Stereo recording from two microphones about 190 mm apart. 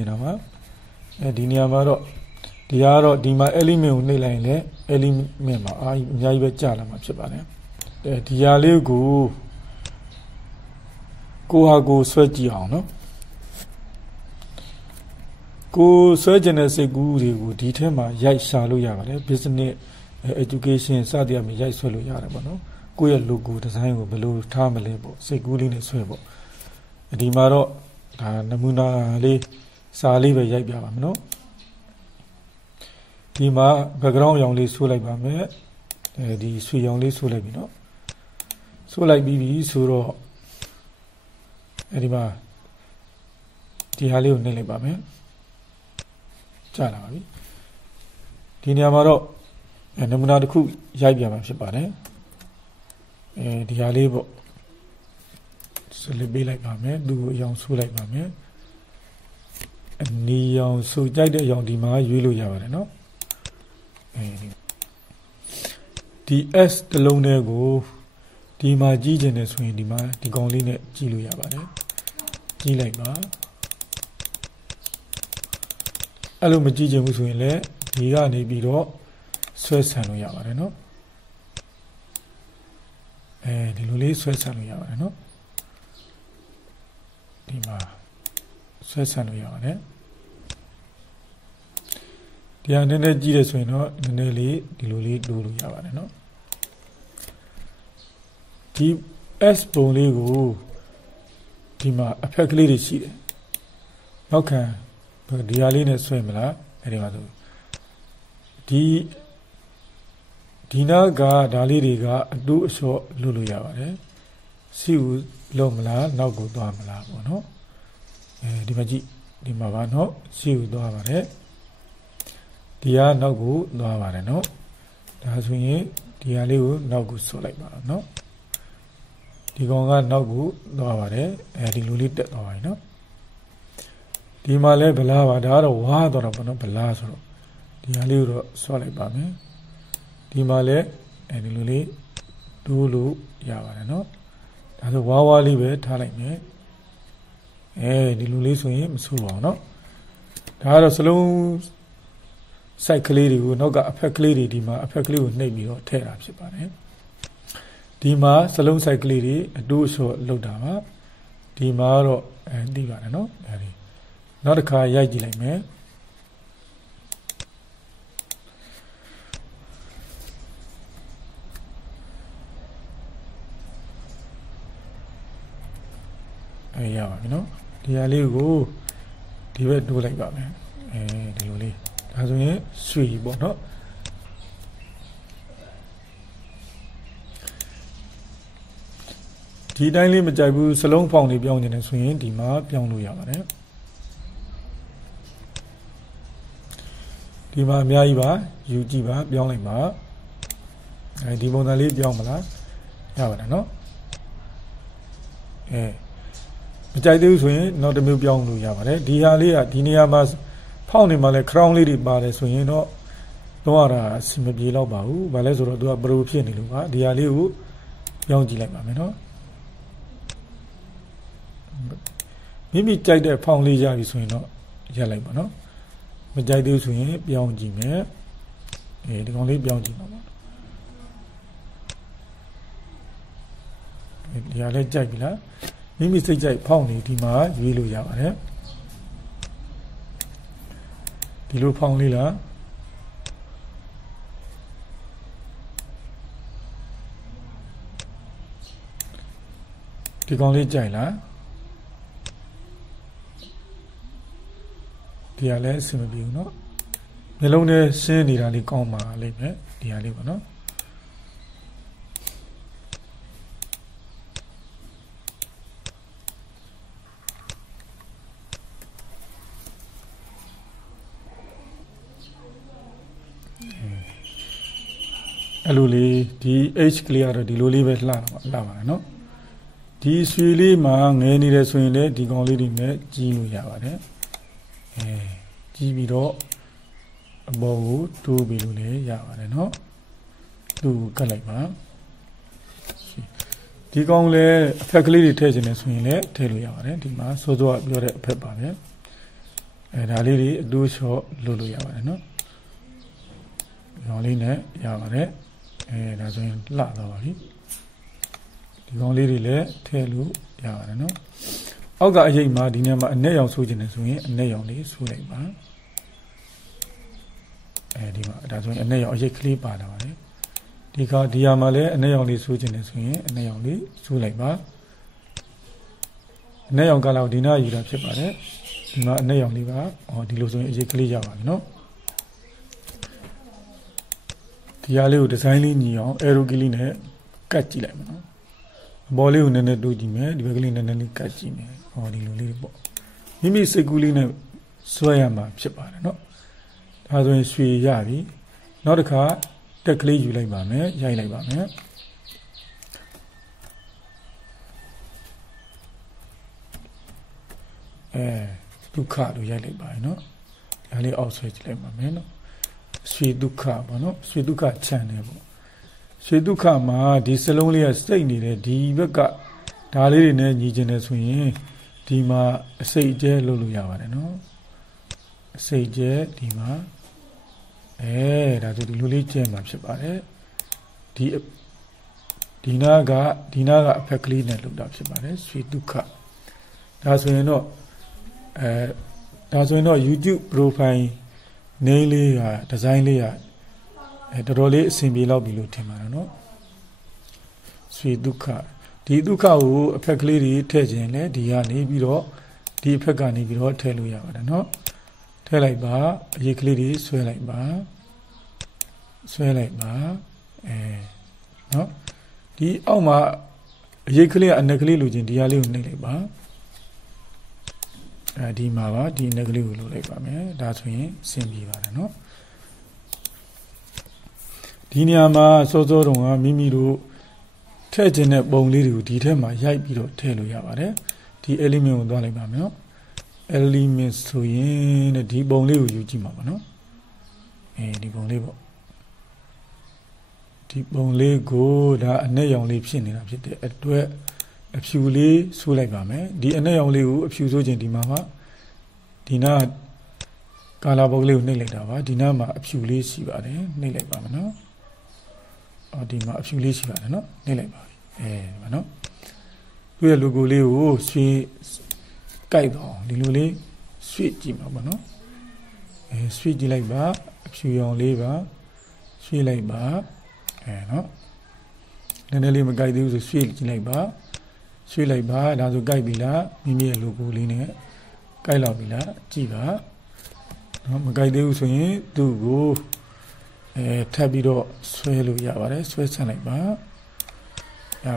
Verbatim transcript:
Rama, Dinamaro, Diaro, Dima Elimu, Nilane, Elimema, I Yaiba Jala Machibane. Dialigu Kuhago Swajiano Go surgeon as a guru would determine Yai Shalu Yara, business education, Sadia Yai Solo Yarabano, Goya Lugu, design below Tam label, Segulin and Swebo. Dimaro, Namuna Le. Saliva Yabia, no? Dima, background youngly Sulabame, the sweet youngly Sulabino. So like B B Suro Edima Tihalio Nelebame Chalavi Tiniamaro and Namuna Cook Yabia Shapane Tihalebo Celebi like Mame, do young Sulak Mame. Ni young so jade young dima yulu yavare no the S the lone go dima jijene swing dima the gongli ne jilu yavare ji like ba alo ma jijen bu so yin le di ga ne bi do swai san lo yavare no eh di lo le swai san lo yavare no dima swai san lo yavare The energy is no nearly diluli do Yavano. The S Boni go Tima a pack lady seed. Okay, but the Alina Swimla, Edimado. The Dina ga Daliriga do so Lulu Yavare. See you Lomla, now go Damla, no? Dimaji, Dimavano, see you Damare. Dia no go no avare no. That's when you dia liu no go so like that no. Digonga no go no avare. Edi luli that no no. Di male bela vada ro wa do ro no bela so. Dia liu ro so like ba me. Di male edi luli do lu ya vare no. That's wa wa li be tha like me. Eh di luli so yin msu ba no. Da ro salo Cycle who no got a pack lady, Dima, a pack lady would name you or tear up Sipane. Dima, Salon cycle lady, a do so low dama, Dimaro and Divano, not a car yaji like me. Yeah, you know, the alley go, the do like that, man. Eh, the lily. As we sweet, but not the daily Majabu Salon Pony beyond in a swing, the map young Luyavare. The ma Miaiva, Ujiva, beyond ma, and the Monali beyond Mala, Yavana, no? Eh, which I do swing, not the Mubion Luyavare, Dialia, Diniamas. Pound him a crown lady bar so you know no ara simbi lobahu, Valezoro do a bropian luga, the aliu, young Gilama. Maybe take the pound lija is we know Jalabano. But I do swing beyond Jimmy, the only beyond Jimmy. The other Jagila, maybe say Jai Pound, Tima, Vilu Yavare. The loop only la the only jaila the ale simbi no melone sin ni la ni kaung ma lai me the ale no Aluli di H clear di luli betla lava no di suili ma ngeni de suile di gong li di ne ji lu yaပါတယ်အဲjiပြီးတော့အပေါ်ကိုတိုးပြီးလို့လည်းရပါတယ်เนาะသူ့ကိုကတ်လိုက်ပါဒီကောင်လည်းအဖက်ကလေးတွေထည့်ခြင်းနဲ့ဆိုရင်လည်းထည့်လို့ရပါတယ်ဒီမှာစောစောကပြောတဲ့အဖက်ပါပဲအဲဒါလေးတွေအတူလျှော့လုပ်လို့ရပါတယ်เนาะဒီကောင်လေးနဲ့ရပါတယ်အဲဒါဆိုရင်လှသွားပါပြီဒီကောင်လေးတွေလည်းထည့်လို့ရပါတယ်เนาะအောက်ကအရိပ်မှာဒီနေရာမှာအနက်ရောင်ဆိုးခြင်းနဲ့ဆိုရင်အနက်ရောင်လေးဆိုးလိုက်ပါအဲဒီမှာဒါဆိုရင်အနက်ရောင်အရိပ်ကလေးပါလာပါတယ်ဒီကဒီဟာမှာလည်းအနက်ရောင်လေးဆိုးခြင်းနဲ့ဆိုရင်အနက်ရောင်လေးဆိုးလိုက်ပါအနက်ရောင်ကလောက်ဒီနာယူတာဖြစ်ပါတယ်ဒီမှာအနက်ရောင်လေးပါဟောဒီလိုဆိုရင်အရိပ်ကလေးရပါပြီเนาะဒီဟာလေးကိုဒီဇိုင်းလေးညီအောင် arrow key လေးနဲ့ကတ်ကြည့်လိုက်မယ်နော်အပေါ်လေးကိုနည်းနည်းတိုးကြည့်မယ်ဒီဘက်ကလေးနည်းနည်းလေးကတ်ကြည့်မယ်ဟောဒီလိုလေးပေါ့မိမိစိတ်ကူးလေးနဲ့ဆွဲရမှာဖြစ်ပါတယ်နော်ဒါဆိုရင်ရွှေရပြီနောက်တစ်ခါတက်ကလေးယူလိုက်ပါမယ်ရိုက်လိုက်ပါမယ်အဲဒုက္ခလို့ရိုက်လိုက်ပါနော်ဒါလေးအောက်ဆွဲကြည့်လိုက်ပါမယ်နော်ရွှေဒုက္ခပေါ့နော်ရွှေဒုက္ခချန်တယ်ပေါ့ရွှေဒုက္ခမှာဒီစလုံးလေးကစိတ်နေတယ်ဒီဘက်ကဒါလေးတွေနဲ့ညီကျင်တယ်ဆိုရင်ဒီမှာအစိတ်အကျဲလုပ်လို့ရပါတယ်နော်အစိတ်ကျဲဒီမှာအဲဒါဆိုဒီလိုလေးကျဲမှာဖြစ်ပါတယ်ဒီဒီနာကဒီနာကအဖက်ကလေးနဲ့လုပ်တာဖြစ်ပါတယ်ရွှေဒုက္ခဒါဆိုရင်တော့အဲဒါဆိုရင်တော့ YouTube profile နေလေးကဒီဇိုင်းလေးကအဲတော်တော်လေးအဆင်ပြေလောက်ပြီလို့ထင်ပါတယ်နော်ရွှေဒုက္ခဒီဒုက္ခကိုအဖက်ကလေးတွေထည့်ခြင်းလဲဒီကနေပြီးတော့ဒီအဖက်ကနေပြီးတော့ထည့်လို့ရပါတယ်နော်ထည့်လိုက်ပါအရေးကလေးတွေဆွဲလိုက်ပါဆွဲလိုက်ပါအဲနော်ဒီအောက်မှာအရေးကလေးကအနက်ကလေးလိုချင်ဒီဟာလေးကိုနှိပ်လိုက်ပါအဲဒီမှာပါဒီနက်ကလေးကိုလုပ်လိုက်ပါမယ်ဒါဆိုရင်အဆင်ပြေပါတယ်เนาะဒီနေရာမှာစောစောတုန်းကမိမိတို့ထည့်ခြင်းတဲ့ပုံလေးတွေကိုဒီထဲမှာရိုက်ပြီးတော့ထည့်လို့ရပါတယ်ဒီ element ကိုသွားလိုက်ပါမယ်เนาะ element ဆိုရင်ဒီပုံလေးကိုယူကြည့်မှာပါเนาะအဲဒီပုံလေးပေါ့ဒီပုံလေးကိုဒါအနက်ရောင်လေးဖြစ်နေတာဖြစ်တဲ့အတွက်အဖြူလေးဆိုးလိုက်ပါမယ်ဒီအနက်ရောင်လေးကိုအဖြူဆိုးခြင်းဒီမှာပါဒီနာကာလာဘောက်လေးကိုနှိပ်လိုက်တာပါဒီနာမှာအဖြူလေးရှိပါတယ်နှိပ်လိုက်ပါမယ်နော်အော်ဒီမှာအဖြူလေးရှိပါတယ်နော်နှိပ်လိုက်ပါပြီအဲဒီမှာနော်သူ့ရဲ့ logo လေးကိုရွှေကြိုက်တော့ဒီလိုလေးရွှေကြည့်မှာပါနော်အဲရွှေကြည့်လိုက်ပါအဖြူရောင်လေးပါရွှေလိုက်ပါအဲနော်နည်းနည်းလေးမကြိုက်သေးဘူးဆိုရွှေကြည့်လိုက်ပါရွှေ့လိုက်ပါဒါဆိုကြိုက်ပြီလားမိမိရဲ့ logo လေးနဲ့ကြိုက်လောက်ပြီလားကြည့်ပါနော်မကြိုက်သေးဘူးဆိုရင်သူ့ကိုအဲထပ်ပြီးတော့ဆွဲလို့ရပါတယ်ဆွဲချလိုက်ပါ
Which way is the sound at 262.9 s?
Centre (ahead or behind).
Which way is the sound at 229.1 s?
10° left (ahead or behind).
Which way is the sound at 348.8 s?
10° left (ahead or behind).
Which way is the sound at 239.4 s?
Centre (ahead or behind).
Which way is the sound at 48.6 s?
5° left (ahead or behind).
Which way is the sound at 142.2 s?
Centre (ahead or behind).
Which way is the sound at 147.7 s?
10° left (ahead or behind).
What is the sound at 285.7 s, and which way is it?
Speech, 5° left (ahead or behind).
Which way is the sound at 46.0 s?
Centre (ahead or behind).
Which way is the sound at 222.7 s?
10° left (ahead or behind).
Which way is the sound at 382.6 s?
5° left (ahead or behind).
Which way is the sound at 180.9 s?
10° left (ahead or behind).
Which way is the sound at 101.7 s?
5° left (ahead or behind).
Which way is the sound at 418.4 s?
5° left (ahead or behind).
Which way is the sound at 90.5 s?
Centre (ahead or behind).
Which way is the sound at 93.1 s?
10° left (ahead or behind).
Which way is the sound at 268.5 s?
Centre (ahead or behind).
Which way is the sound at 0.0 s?
5° left (ahead or behind).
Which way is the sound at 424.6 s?
5° left (ahead or behind).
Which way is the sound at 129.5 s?
10° left (ahead or behind).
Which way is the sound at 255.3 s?
10° left (ahead or behind).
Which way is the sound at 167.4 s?
Centre (ahead or behind).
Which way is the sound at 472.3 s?
Centre (ahead or behind).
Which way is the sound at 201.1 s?
10° left (ahead or behind).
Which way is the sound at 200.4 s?
Centre (ahead or behind).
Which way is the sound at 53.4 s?
10° left (ahead or behind).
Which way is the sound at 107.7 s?
Centre (ahead or behind).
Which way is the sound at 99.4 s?
10° left (ahead or behind).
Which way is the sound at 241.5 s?
10° left (ahead or behind).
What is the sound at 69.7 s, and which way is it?
Speech, 5° left (ahead or behind).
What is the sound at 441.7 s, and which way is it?
Speech, 5° left (ahead or behind).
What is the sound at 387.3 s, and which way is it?
Speech, 10° left (ahead or behind).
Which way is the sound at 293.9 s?
10° left (ahead or behind).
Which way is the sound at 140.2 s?
10° left (ahead or behind).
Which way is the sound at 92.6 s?
10° left (ahead or behind).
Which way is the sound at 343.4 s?
10° left (ahead or behind).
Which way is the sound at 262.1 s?
60° right (ahead or behind).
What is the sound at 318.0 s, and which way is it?
Speech, 5° left (ahead or behind).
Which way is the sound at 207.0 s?
10° left (ahead or behind).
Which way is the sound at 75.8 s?
Centre (ahead or behind).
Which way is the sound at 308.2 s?
60° right (ahead or behind).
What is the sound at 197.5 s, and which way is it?
A man's voice, 10° left (ahead or behind).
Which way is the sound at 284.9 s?
Centre (ahead or behind).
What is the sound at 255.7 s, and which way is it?
A man's voice, 10° left (ahead or behind).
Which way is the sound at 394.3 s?
Centre (ahead or behind).